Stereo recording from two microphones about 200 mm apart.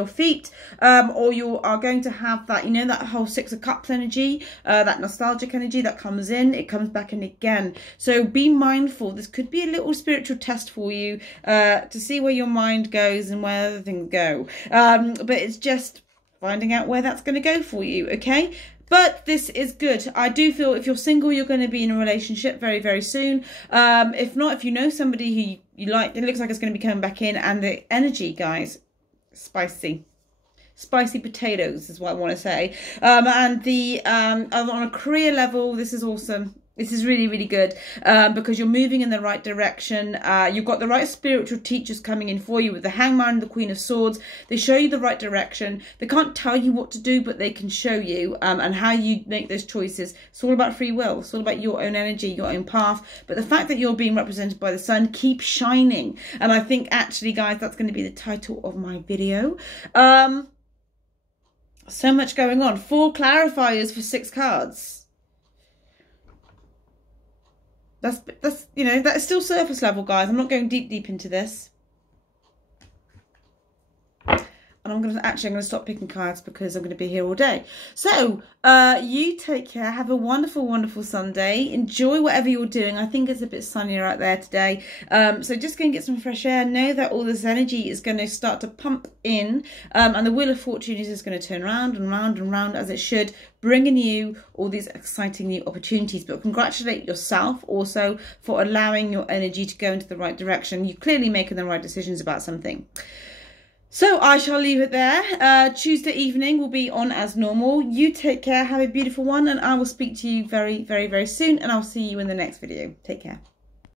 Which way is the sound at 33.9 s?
40° left (ahead or behind).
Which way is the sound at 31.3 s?
45° left (ahead or behind).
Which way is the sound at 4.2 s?
45° left (ahead or behind).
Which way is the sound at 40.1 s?
45° left (ahead or behind).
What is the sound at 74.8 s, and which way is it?
Speech, 20° right (ahead or behind).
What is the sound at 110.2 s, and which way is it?
Speech, 15° right (ahead or behind).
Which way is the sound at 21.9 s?
15° right (ahead or behind).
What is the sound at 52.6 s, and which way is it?
Speech, 15° right (ahead or behind).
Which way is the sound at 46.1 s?
15° right (ahead or behind).